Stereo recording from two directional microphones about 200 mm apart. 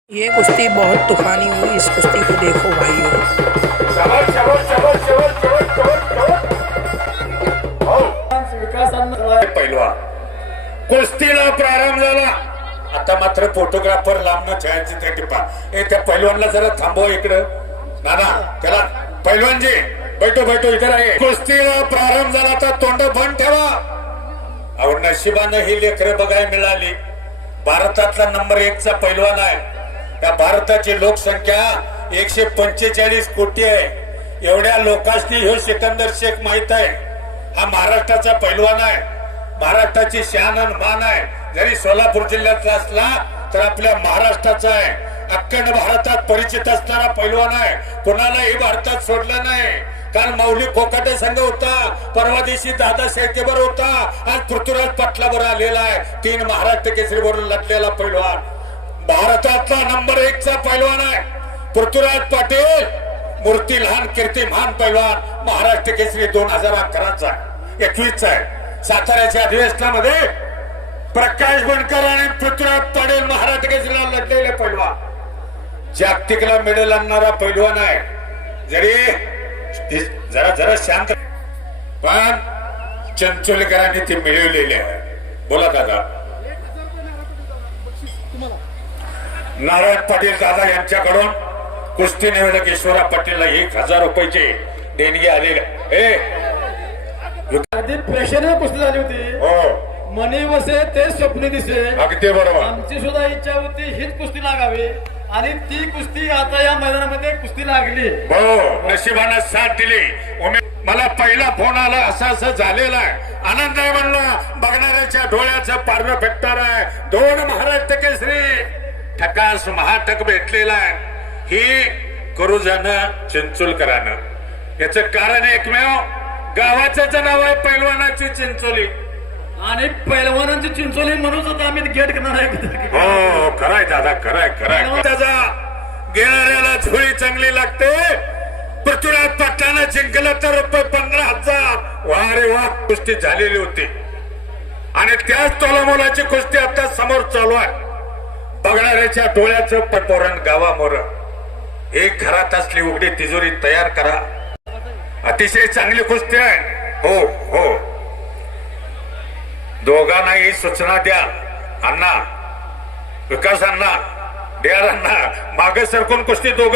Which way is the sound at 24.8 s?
15° left (ahead or behind).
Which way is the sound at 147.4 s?
40° left (ahead or behind).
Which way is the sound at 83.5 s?
25° left (ahead or behind).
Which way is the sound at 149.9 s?
5° left (ahead or behind).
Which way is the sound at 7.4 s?
20° left (ahead or behind).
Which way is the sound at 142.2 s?
35° left (ahead or behind).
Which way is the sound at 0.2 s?
10° right (ahead or behind).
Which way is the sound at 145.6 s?
5° left (ahead or behind).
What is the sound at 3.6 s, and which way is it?
Music, 15° left (ahead or behind).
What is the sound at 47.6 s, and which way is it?
Speech, 15° left (ahead or behind).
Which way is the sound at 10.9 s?
10° left (ahead or behind).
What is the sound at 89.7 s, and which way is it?
A man's voice, 10° left (ahead or behind).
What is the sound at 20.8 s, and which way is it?
Speech, 30° left (ahead or behind).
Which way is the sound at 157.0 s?
15° right (ahead or behind).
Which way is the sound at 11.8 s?
55° left (ahead or behind).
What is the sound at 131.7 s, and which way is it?
Speech, 5° right (ahead or behind).